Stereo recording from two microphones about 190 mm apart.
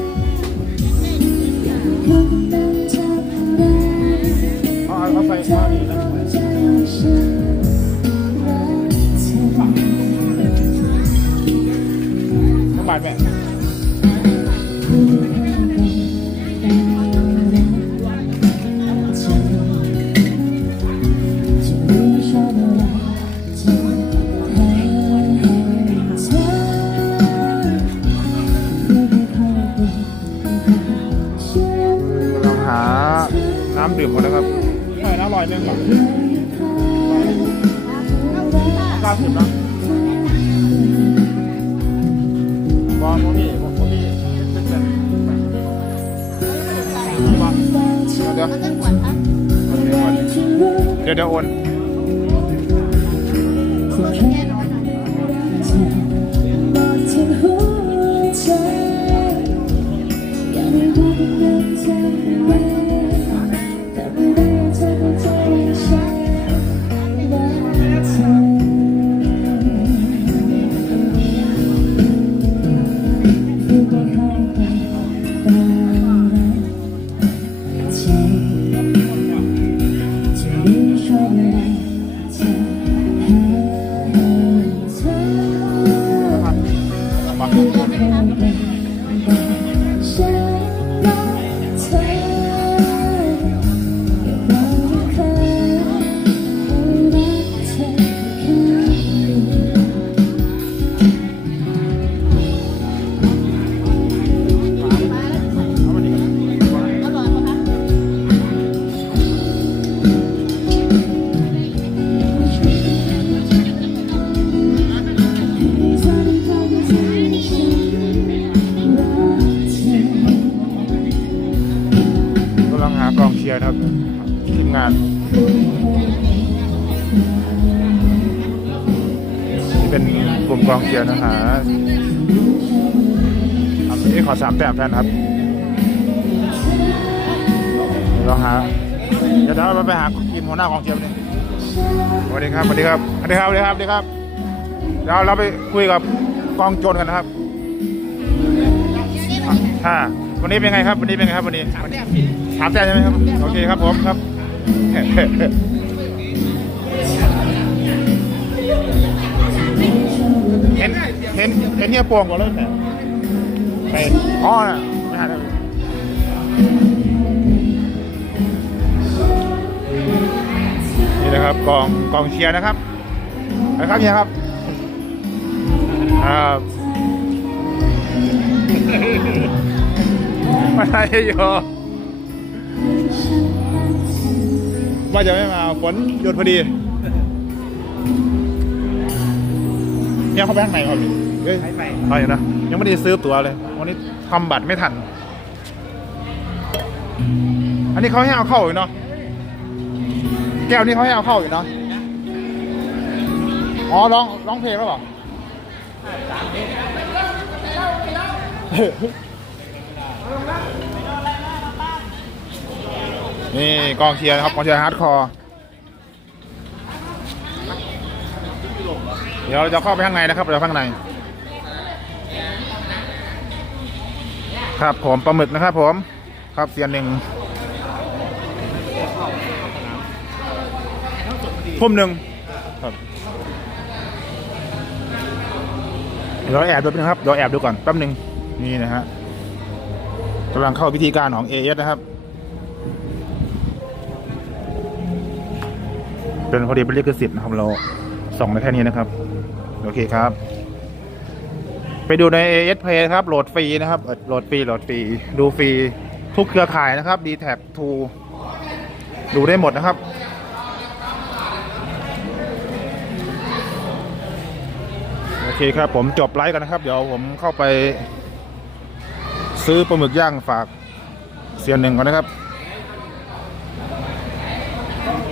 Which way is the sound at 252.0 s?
10° left (ahead or behind).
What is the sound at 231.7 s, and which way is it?
Speech, 10° left (ahead or behind).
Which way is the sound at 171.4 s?
5° right (ahead or behind).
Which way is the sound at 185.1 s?
25° right (ahead or behind).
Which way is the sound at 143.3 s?
10° right (ahead or behind).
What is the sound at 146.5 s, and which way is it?
A man's voice, 30° left (ahead or behind).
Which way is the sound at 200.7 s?
15° left (ahead or behind).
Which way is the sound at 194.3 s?
10° left (ahead or behind).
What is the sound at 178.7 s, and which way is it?
Music, 45° left (ahead or behind).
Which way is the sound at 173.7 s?
10° right (ahead or behind).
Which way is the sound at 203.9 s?
30° left (ahead or behind).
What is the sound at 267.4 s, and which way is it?
A man's voice, 5° right (ahead or behind).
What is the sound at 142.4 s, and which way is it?
Speech, 10° left (ahead or behind).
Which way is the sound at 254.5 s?
10° left (ahead or behind).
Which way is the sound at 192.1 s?
10° left (ahead or behind).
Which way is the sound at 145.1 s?
10° left (ahead or behind).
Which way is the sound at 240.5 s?
25° left (ahead or behind).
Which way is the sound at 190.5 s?
20° right (ahead or behind).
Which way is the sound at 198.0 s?
20° left (ahead or behind).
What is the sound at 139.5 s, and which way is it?
Speech, 30° left (ahead or behind).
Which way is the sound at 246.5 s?
5° right (ahead or behind).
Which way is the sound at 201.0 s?
30° left (ahead or behind).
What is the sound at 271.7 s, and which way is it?
Speech, 25° left (ahead or behind).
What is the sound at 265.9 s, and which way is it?
Speech, 20° right (ahead or behind).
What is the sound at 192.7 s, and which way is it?
Speech, 30° left (ahead or behind).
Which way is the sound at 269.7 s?
30° left (ahead or behind).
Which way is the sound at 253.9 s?
15° right (ahead or behind).